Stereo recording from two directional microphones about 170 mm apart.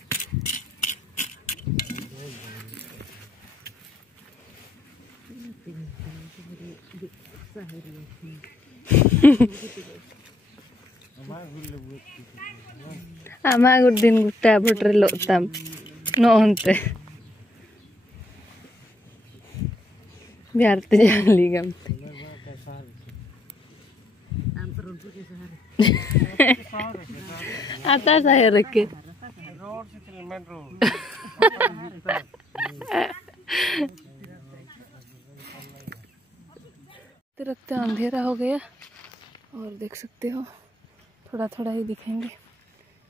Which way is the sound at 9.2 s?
10° left (ahead or behind).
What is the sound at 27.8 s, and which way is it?
Speech, 40° left (ahead or behind).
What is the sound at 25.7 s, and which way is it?
Speech, 25° left (ahead or behind).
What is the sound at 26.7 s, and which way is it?
Speech, 40° left (ahead or behind).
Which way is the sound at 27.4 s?
20° left (ahead or behind).